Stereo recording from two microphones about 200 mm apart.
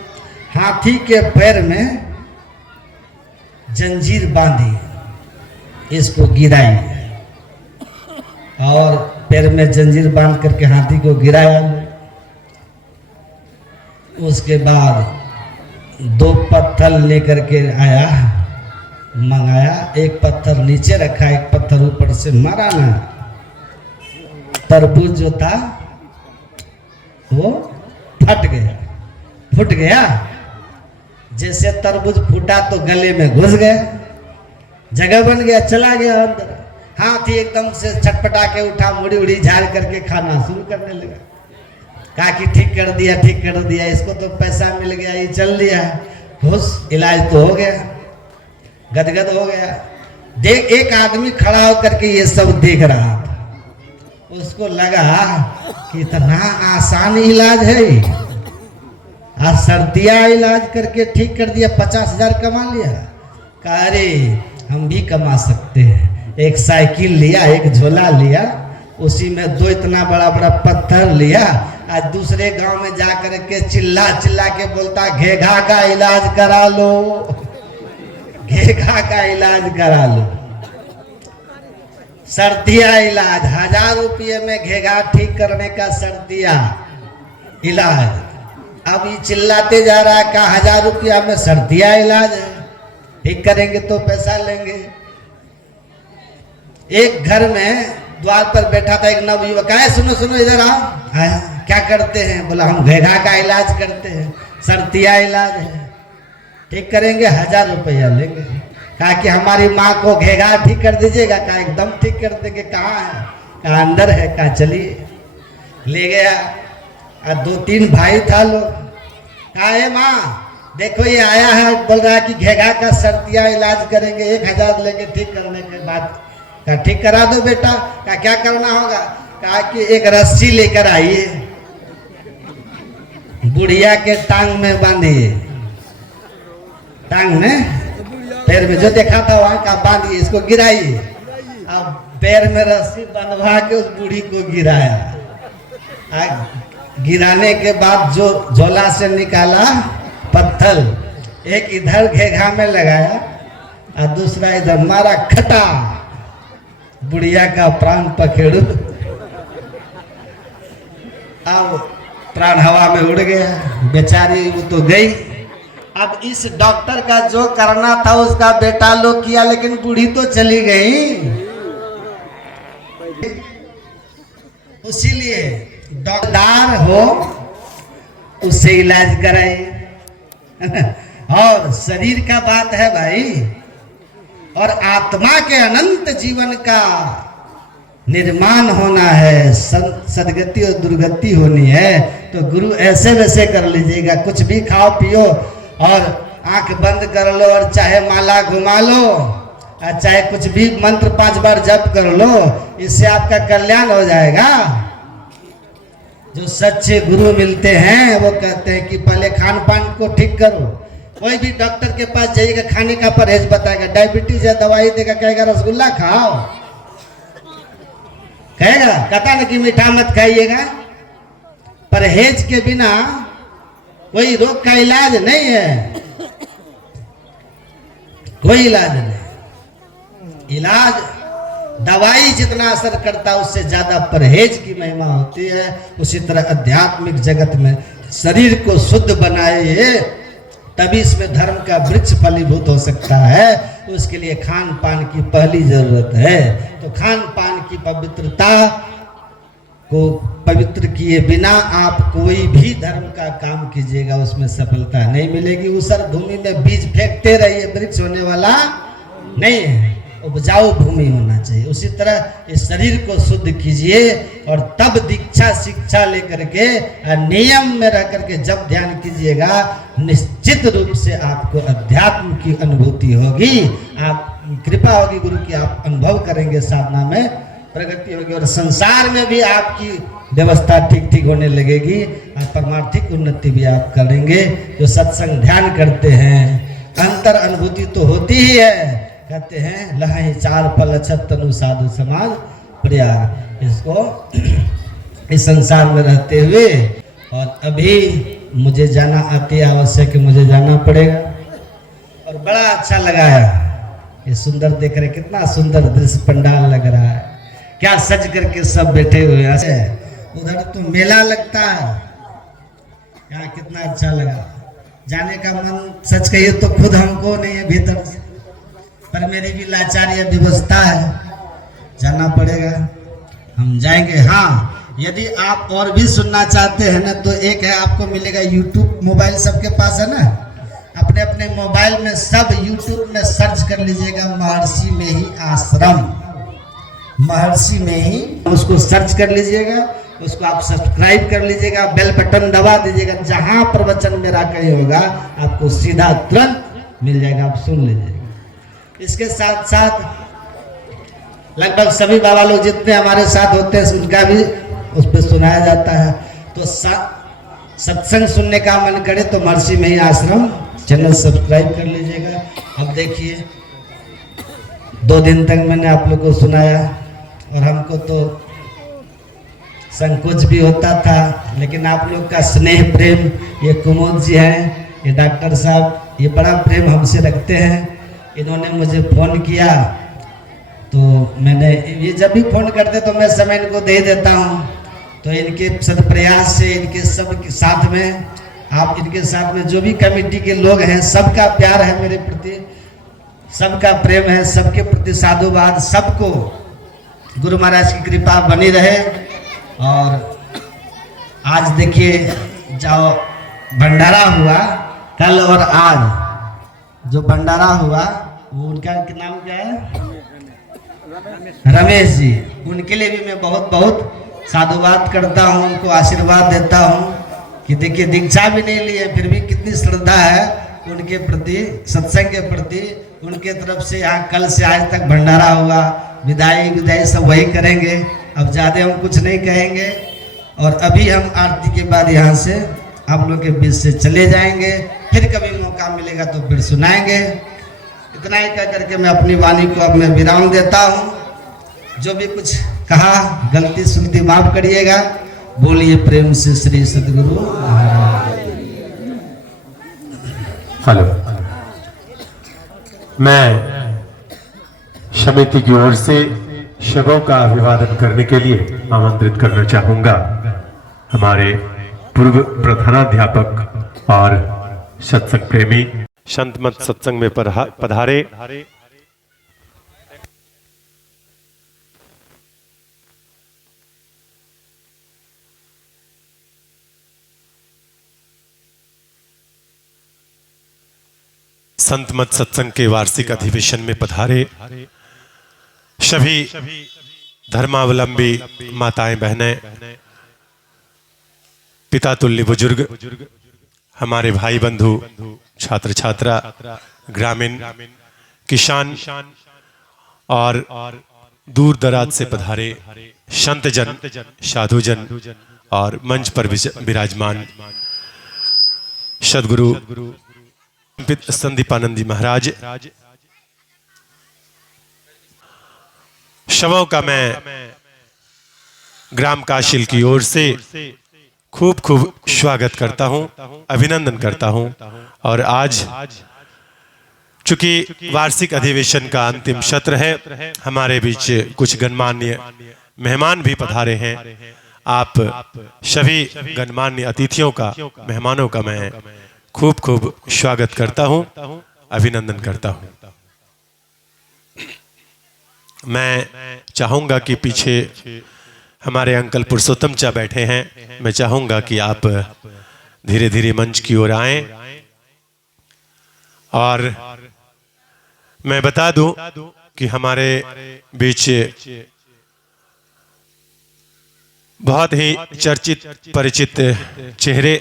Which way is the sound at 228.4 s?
50° right (ahead or behind).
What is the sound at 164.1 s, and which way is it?
Music, 65° right (ahead or behind).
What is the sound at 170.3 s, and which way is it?
Speech, 45° left (ahead or behind).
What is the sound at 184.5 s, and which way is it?
A man's voice, 50° right (ahead or behind).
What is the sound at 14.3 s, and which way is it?
A man's voice, 50° right (ahead or behind).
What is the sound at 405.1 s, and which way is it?
A man's voice, 35° right (ahead or behind).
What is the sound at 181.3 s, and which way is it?
A man's voice, 50° right (ahead or behind).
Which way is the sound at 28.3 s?
55° right (ahead or behind).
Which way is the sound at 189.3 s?
50° right (ahead or behind).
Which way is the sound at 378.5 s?
50° right (ahead or behind).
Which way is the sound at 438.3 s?
55° right (ahead or behind).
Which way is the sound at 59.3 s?
50° right (ahead or behind).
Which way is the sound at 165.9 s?
35° right (ahead or behind).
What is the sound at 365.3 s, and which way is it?
A man's voice, 50° right (ahead or behind).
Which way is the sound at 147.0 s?
50° right (ahead or behind).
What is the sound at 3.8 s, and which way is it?
A man's voice, 50° right (ahead or behind).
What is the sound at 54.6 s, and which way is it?
A man's voice, 50° right (ahead or behind).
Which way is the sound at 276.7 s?
50° right (ahead or behind).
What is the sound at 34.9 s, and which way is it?
Speech, 50° right (ahead or behind).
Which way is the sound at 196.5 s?
50° right (ahead or behind).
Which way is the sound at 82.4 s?
50° right (ahead or behind).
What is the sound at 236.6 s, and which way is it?
A man's voice, 50° right (ahead or behind).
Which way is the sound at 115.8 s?
50° right (ahead or behind).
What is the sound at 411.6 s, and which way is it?
A man's voice, 50° right (ahead or behind).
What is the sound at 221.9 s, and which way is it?
A man's voice, 50° right (ahead or behind).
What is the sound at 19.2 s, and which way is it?
A man's voice, 50° right (ahead or behind).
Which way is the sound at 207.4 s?
50° right (ahead or behind).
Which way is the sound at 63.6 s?
50° right (ahead or behind).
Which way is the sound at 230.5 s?
50° right (ahead or behind).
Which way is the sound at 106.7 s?
50° right (ahead or behind).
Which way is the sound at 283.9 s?
50° right (ahead or behind).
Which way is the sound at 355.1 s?
50° right (ahead or behind).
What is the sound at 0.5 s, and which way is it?
A man's voice, 50° right (ahead or behind).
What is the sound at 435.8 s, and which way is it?
A man's voice, 55° right (ahead or behind).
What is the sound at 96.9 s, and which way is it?
A man's voice, 50° right (ahead or behind).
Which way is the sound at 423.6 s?
60° right (ahead or behind).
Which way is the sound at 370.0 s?
50° right (ahead or behind).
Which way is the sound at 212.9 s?
50° right (ahead or behind).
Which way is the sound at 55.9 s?
50° right (ahead or behind).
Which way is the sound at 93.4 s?
50° right (ahead or behind).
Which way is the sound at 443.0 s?
60° right (ahead or behind).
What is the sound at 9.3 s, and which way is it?
A man's voice, 50° right (ahead or behind).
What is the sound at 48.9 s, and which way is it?
A man's voice, 50° right (ahead or behind).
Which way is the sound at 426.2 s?
55° right (ahead or behind).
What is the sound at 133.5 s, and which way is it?
A man's voice, 50° right (ahead or behind).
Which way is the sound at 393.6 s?
50° right (ahead or behind).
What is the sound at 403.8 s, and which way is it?
A man's voice, 50° right (ahead or behind).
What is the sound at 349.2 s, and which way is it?
A man's voice, 50° right (ahead or behind).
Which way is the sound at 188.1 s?
50° right (ahead or behind).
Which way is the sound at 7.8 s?
25° right (ahead or behind).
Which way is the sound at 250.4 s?
50° right (ahead or behind).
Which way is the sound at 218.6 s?
50° right (ahead or behind).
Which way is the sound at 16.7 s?
50° right (ahead or behind).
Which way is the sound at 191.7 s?
55° right (ahead or behind).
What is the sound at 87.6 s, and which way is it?
A man's voice, 50° right (ahead or behind).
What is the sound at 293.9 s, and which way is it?
A man's voice, 45° right (ahead or behind).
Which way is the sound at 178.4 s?
50° right (ahead or behind).